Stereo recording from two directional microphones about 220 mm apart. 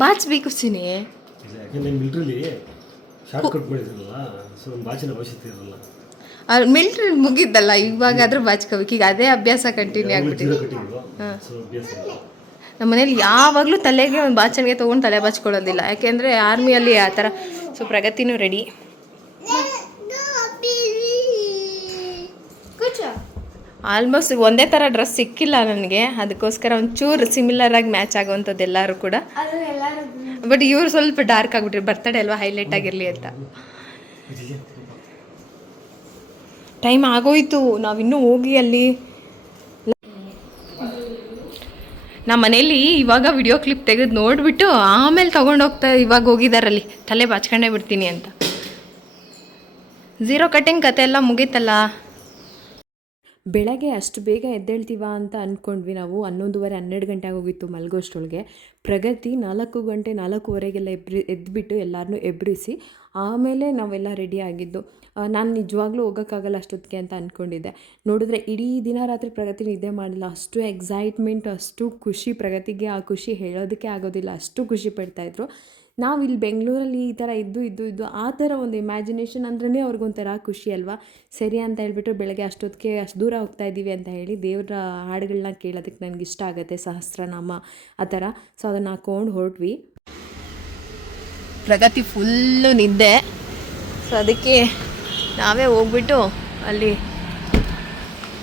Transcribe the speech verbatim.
ಬಾಚ್ ಬೇಕು ಚಿನಿ. ಯಾಕಂದ್ರೆ militarily short cut ಮಾಡಿದ್ರಲ್ಲ, ಸೊ ಬಾಚಿನ ಅವಶ್ಯಕತೆ ಇರಲ್ಲ. ಮಿಲಿಟರಿ ಮುಗಿದ್ದಲ್ಲ, ಇವಾಗ ಆದ್ರೂ ಬಾಚ್ಕೋಬೇಕು. ಈಗ ಅದೇ ಅಭ್ಯಾಸ ಕಂಟಿನ್ಯೂ ಆಗ್ಬಿಟ್ಟಿದೆ. ನಮ್ಮ ಮನೇಲಿ ಯಾವಾಗಲೂ ತಲೆಗೆ ಒಂದು ಬಾಚಣಿಗೆ ತೊಗೊಂಡು ತಲೆ ಬಾಚ್ಕೊಳ್ಳೋದಿಲ್ಲ. ಯಾಕೆಂದರೆ ಆರ್ಮಿಯಲ್ಲಿ ಆ ಥರ. So ಪ್ರಗತಿನೂ ready. ಆಲ್ಮೋಸ್ಟ್ ಒಂದೇ ಥರ ಡ್ರೆಸ್ ಸಿಕ್ಕಿಲ್ಲ ನನಗೆ, ಅದಕ್ಕೋಸ್ಕರ ಒಂಚೂರು ಸಿಮಿಲರ್ ಆಗಿ ಮ್ಯಾಚ್ ಆಗುವಂಥದ್ದು ಎಲ್ಲರೂ ಕೂಡ. ಬಟ್ ಇವ್ರು ಸ್ವಲ್ಪ ಡಾರ್ಕ್ ಆಗಿಬಿಟ್ರಿ, ಬರ್ತಡೇ ಅಲ್ವಾ, ಹೈಲೈಟ್ ಆಗಿರಲಿ ಅಂತ. ಟೈಮ್ ಆಗೋಯ್ತು, ನಾವಿನ್ನೂ ಹೋಗಿ ಅಲ್ಲಿ ನಮ್ಮ ಮನೇಲಿ ಇವಾಗ ವಿಡಿಯೋ ಕ್ಲಿಪ್ ತೆಗೆದು ನೋಡಿಬಿಟ್ಟು ಆಮೇಲೆ ತೊಗೊಂಡೋಗ್ತಾ ಇವಾಗ ಹೋಗಿದಾರಲ್ಲಿ ತಲೆ ಬಾಚ್ಕೊಂಡೇ ಬಿಡ್ತೀನಿ ಅಂತ. ಝೀರೋ ಕಟ್ಟಿಂಗ್ ಕತೆ ಎಲ್ಲ ಮುಗೀತಲ್ಲ. ಬೆಳಗ್ಗೆ ಅಷ್ಟು ಬೇಗ ಎದ್ದೇಳ್ತೀವ ಅಂತ ಅಂದ್ಕೊಂಡ್ವಿ ನಾವು. ಹನ್ನೊಂದುವರೆ ಹನ್ನೆರಡು ಗಂಟೆ ಆಗೋಗಿತ್ತು ಮಲ್ಗೋಷ್ಟೊಳಗೆ. ಪ್ರಗತಿ ನಾಲ್ಕು ಗಂಟೆ ನಾಲ್ಕೂವರೆಗೆಲ್ಲ ಎಬ್ರಿ ಎದ್ಬಿಟ್ಟು ಎಲ್ಲರನ್ನೂ ಎಬ್ರಿಸಿ ಆಮೇಲೆ ನಾವೆಲ್ಲ ರೆಡಿ ಆಗಿದ್ದು. ನಾನು ನಿಜವಾಗ್ಲೂ ಹೋಗೋಕ್ಕಾಗಲ್ಲ ಅಷ್ಟೊತ್ತಿಗೆ ಅಂತ ಅಂದ್ಕೊಂಡಿದ್ದೆ. ನೋಡಿದ್ರೆ ಇಡೀ ದಿನ ರಾತ್ರಿ ಪ್ರಗತಿ ನಿದ್ದೆ ಮಾಡಿಲ್ಲ. ಅಷ್ಟು ಎಕ್ಸೈಟ್ಮೆಂಟ್, ಅಷ್ಟು ಖುಷಿ ಪ್ರಗತಿಗೆ. ಆ ಖುಷಿ ಹೇಳೋದಕ್ಕೆ ಆಗೋದಿಲ್ಲ, ಅಷ್ಟು ಖುಷಿ ಪಡ್ತಾಯಿದ್ರು. ನಾವು ಇಲ್ಲಿ ಬೆಂಗಳೂರಲ್ಲಿ ಈ ಥರ ಇದ್ದು ಇದ್ದು ಇದ್ದು ಆ ಥರ ಒಂದು ಇಮ್ಯಾಜಿನೇಷನ್ ಅಂದ್ರೇ ಅವ್ರಿಗೊಂಥರ ಖುಷಿ ಅಲ್ವಾ. ಸರಿ ಅಂತ ಹೇಳ್ಬಿಟ್ಟು ಬೆಳಗ್ಗೆ ಅಷ್ಟೊತ್ತಿಗೆ ಅಷ್ಟು ದೂರ ಹೋಗ್ತಾ ಇದ್ದೀವಿ ಅಂತ ಹೇಳಿ ದೇವರ ಹಾಡುಗಳನ್ನ ಕೇಳೋದಕ್ಕೆ ನನಗೆ ಇಷ್ಟ ಆಗುತ್ತೆ, ಸಹಸ್ರನಾಮ ಆ ಥರ. ಸೊ ಅದನ್ನು ಹಾಕೊಂಡು ಹೊರಟ್ವಿ. ಪ್ರಗತಿ ಫುಲ್ಲು ನಿದ್ದೆ. ಸೊ ಅದಕ್ಕೆ ನಾವೇ ಹೋಗ್ಬಿಟ್ಟು ಅಲ್ಲಿ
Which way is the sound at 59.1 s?
25° right (ahead or behind).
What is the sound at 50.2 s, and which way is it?
A woman's voice, 5° left (ahead or behind).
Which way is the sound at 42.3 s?
5° left (ahead or behind).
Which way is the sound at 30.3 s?
Centre (ahead or behind).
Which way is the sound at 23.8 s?
5° left (ahead or behind).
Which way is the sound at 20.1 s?
35° left (ahead or behind).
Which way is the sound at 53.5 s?
25° right (ahead or behind).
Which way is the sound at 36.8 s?
5° left (ahead or behind).